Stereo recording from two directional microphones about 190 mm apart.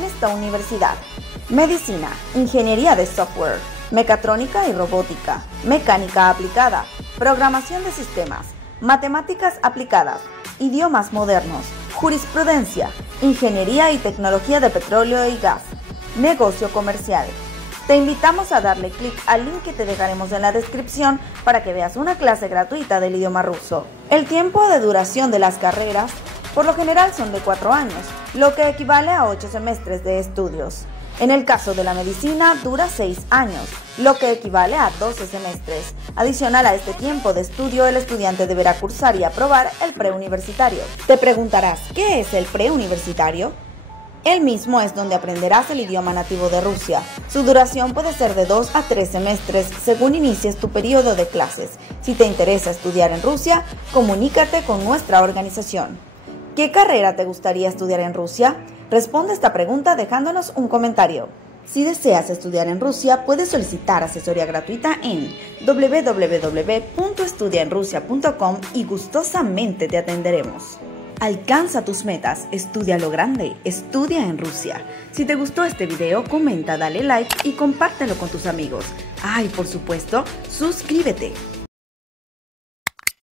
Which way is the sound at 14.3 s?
15° right (ahead or behind).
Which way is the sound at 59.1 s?
35° right (ahead or behind).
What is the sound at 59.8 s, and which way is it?
A woman's voice, 35° right (ahead or behind).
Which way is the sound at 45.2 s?
20° right (ahead or behind).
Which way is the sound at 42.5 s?
30° right (ahead or behind).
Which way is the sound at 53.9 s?
25° right (ahead or behind).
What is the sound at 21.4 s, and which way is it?
A woman's voice, 20° right (ahead or behind).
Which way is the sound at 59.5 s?
20° right (ahead or behind).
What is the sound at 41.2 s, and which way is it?
Speech, 40° right (ahead or behind).